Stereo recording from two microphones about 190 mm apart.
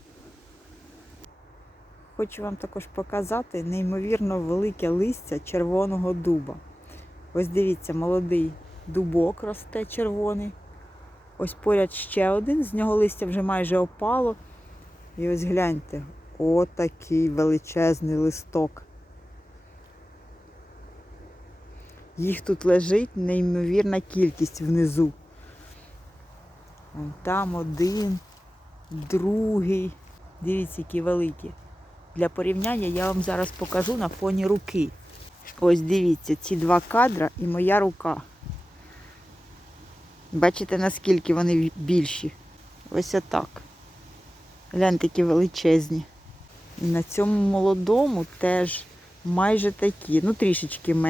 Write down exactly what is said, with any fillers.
Хочу вам також показати неймовірно велике листя червоного дуба. Ось дивіться, молодий дубок росте червоний. Ось поряд ще один, з нього листя вже майже опало. І ось гляньте, отакий величезний листок. Їх тут лежить неймовірна кількість внизу. Вон там один, другий. Дивіться, які великі. Для порівняння я вам зараз покажу на фоні руки. Ось дивіться, ці два кадра і моя рука. Бачите, наскільки вони більші? Ось отак. Гляньте, такі величезні. І на цьому молодому теж майже такі, ну трішечки менше.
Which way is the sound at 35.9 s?
Centre (ahead or behind).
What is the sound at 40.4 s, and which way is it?
Speech, 5° left (ahead or behind).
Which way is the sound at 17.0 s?
15° left (ahead or behind).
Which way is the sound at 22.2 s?
10° left (ahead or behind).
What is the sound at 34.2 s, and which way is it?
Speech, 5° right (ahead or behind).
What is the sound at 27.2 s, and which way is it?
Speech, 10° left (ahead or behind).